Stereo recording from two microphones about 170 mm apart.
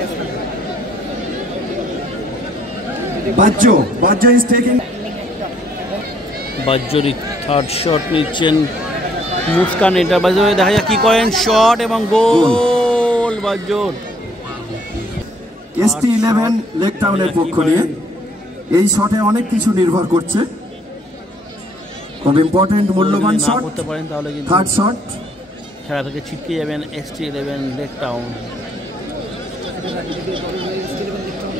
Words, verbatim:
Bajjo, Bajjo is taking. Bajjo third shot নিচ্ছেন মুস্কান, এটা বাজে দেখা যায় কি করেন, শট এবং গোল বাজ্জোর। এসটি ইলেভেন লেগ টাউনের পক্ষ নিয়ে এই শটে অনেক কিছু নির্ভর করছে, খুব ইম্পর্টেন্ট মূল্যবান শট করতে পারেন তাহলে কিন্তু থার্ড শট খেলা থেকে ছিটকে যাবেন এসটি ইলেভেন লেগ টাউন।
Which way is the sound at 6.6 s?
35° left (ahead or behind).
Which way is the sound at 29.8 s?
30° right (ahead or behind).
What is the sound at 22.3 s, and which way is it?
Speech, 30° right (ahead or behind).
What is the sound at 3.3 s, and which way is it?
A man's voice, 50° right (ahead or behind).